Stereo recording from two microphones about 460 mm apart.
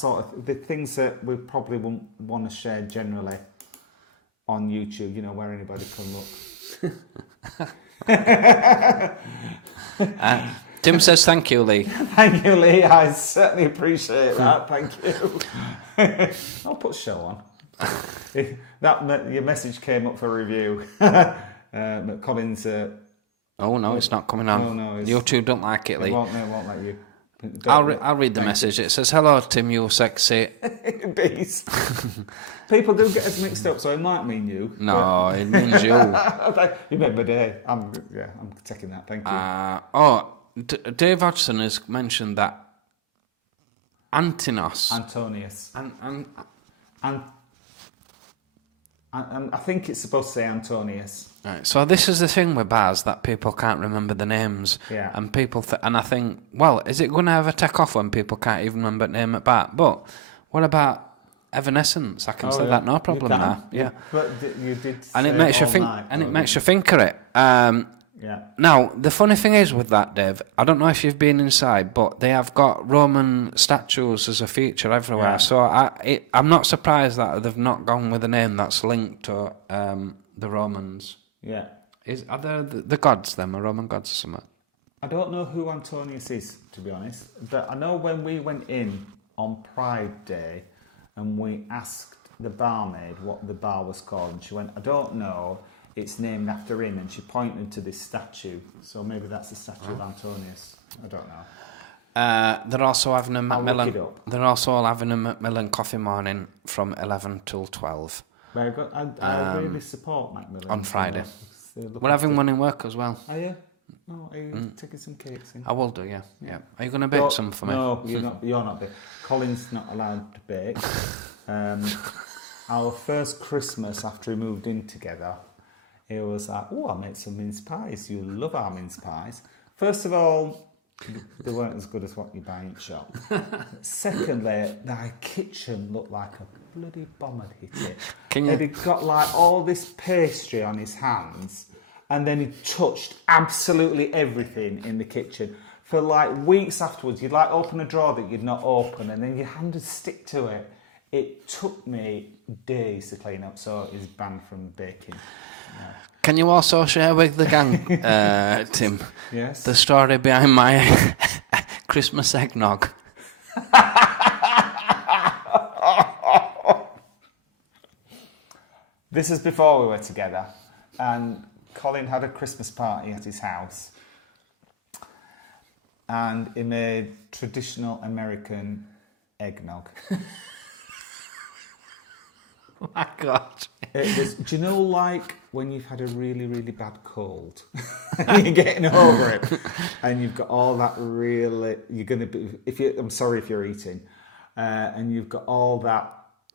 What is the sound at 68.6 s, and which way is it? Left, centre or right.
Speech, right.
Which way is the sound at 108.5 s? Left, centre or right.
Left.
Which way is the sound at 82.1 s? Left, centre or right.
Right.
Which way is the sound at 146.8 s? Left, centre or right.
Left.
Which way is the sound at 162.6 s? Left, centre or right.
Right.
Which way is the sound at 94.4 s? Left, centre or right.
Left.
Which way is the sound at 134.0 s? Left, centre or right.
Left.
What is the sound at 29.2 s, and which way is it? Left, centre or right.
Speech, right.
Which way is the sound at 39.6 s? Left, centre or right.
Right.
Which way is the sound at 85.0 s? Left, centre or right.
Centre.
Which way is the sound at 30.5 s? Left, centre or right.
Left.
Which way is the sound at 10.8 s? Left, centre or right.
Right.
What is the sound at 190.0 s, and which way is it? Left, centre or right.
Speech, left.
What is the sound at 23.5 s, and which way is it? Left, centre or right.
Speech, right.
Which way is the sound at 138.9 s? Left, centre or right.
Left.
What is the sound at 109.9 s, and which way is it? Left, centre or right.
Speech, left.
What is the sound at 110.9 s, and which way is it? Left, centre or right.
A man's voice, right.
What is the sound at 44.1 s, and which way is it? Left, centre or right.
Speech, right.